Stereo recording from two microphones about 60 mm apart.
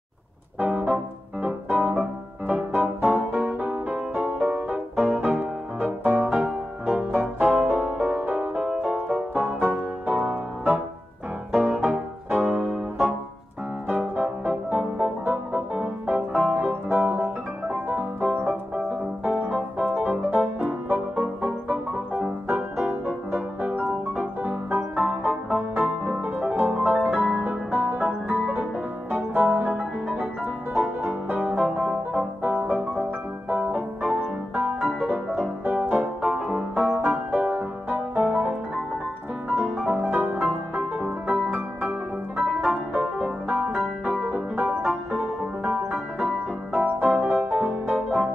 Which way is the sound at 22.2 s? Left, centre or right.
Right.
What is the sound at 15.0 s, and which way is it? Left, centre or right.
Music, right.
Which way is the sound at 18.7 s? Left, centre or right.
Right.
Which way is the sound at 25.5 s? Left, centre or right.
Right.